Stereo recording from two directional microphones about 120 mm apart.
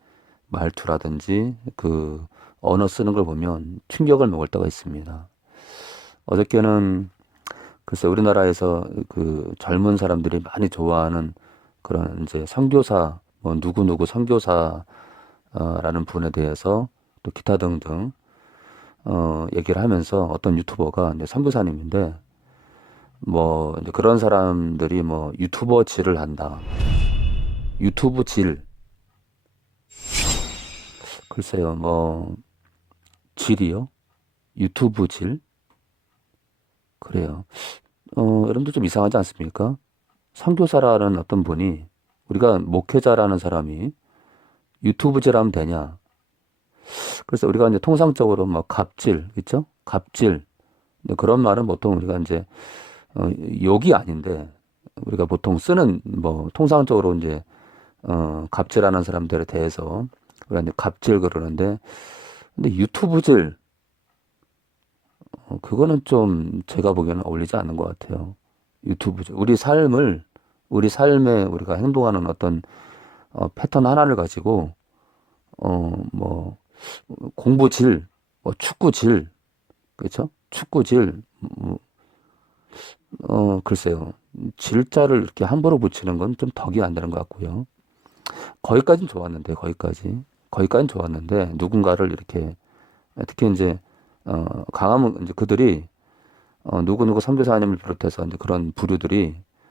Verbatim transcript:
말투라든지 그 언어 쓰는 걸 보면 충격을 먹을 때가 있습니다. 어저께는 글쎄 우리나라에서 그 젊은 사람들이 많이 좋아하는 그런 이제 선교사, 뭐 누구누구 선교사라는 분에 대해서 또 기타 등등 어 얘기를 하면서 어떤 유튜버가 이제 선교사님인데 뭐 이제 그런 사람들이 뭐 유튜버 질을 한다. 유튜브 질. 글쎄요, 뭐 질이요? 유튜브 질? 그래요. 어, 여러분들 좀 이상하지 않습니까? 선교사라는 어떤 분이, 우리가 목회자라는 사람이 유튜브질 하면 되냐? 그래서 우리가 이제 통상적으로 막 갑질, 그렇죠? 갑질. 그런 말은 보통 우리가 이제 어, 욕이 아닌데 우리가 보통 쓰는 뭐 통상적으로 이제 어, 갑질하는 사람들에 대해서 우리가 이제 갑질 그러는데, 근데 유튜브질 어, 그거는 좀 제가 보기에는 어울리지 않는 것 같아요. 유튜브질. 우리 삶을 우리 삶에 우리가 행동하는 어떤 어, 패턴 하나를 가지고 어 뭐 공부질, 뭐 축구질, 그렇죠? 축구질, 뭐, 어 글쎄요, 질자를 이렇게 함부로 붙이는 건 좀 덕이 안 되는 것 같고요. 거기까지는 좋았는데, 거기까지, 거기까지는 좋았는데 누군가를 이렇게 특히 이제 어 강하면 이제 그들이 어 누구 누구 선교사님을 비롯해서 이제 그런 부류들이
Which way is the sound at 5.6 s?
40° right (ahead or behind).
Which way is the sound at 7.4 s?
30° right (ahead or behind).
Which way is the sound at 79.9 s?
35° right (ahead or behind).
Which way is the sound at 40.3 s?
35° right (ahead or behind).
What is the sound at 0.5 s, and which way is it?
Speech, 35° right (ahead or behind).